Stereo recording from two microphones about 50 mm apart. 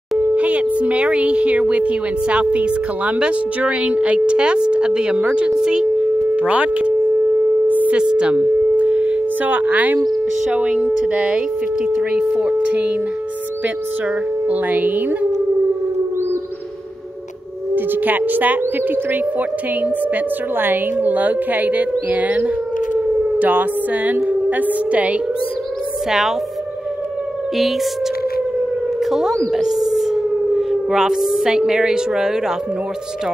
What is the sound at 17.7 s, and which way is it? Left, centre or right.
Speech, right.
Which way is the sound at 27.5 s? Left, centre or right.
Centre.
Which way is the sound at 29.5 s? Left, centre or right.
Centre.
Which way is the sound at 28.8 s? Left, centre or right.
Centre.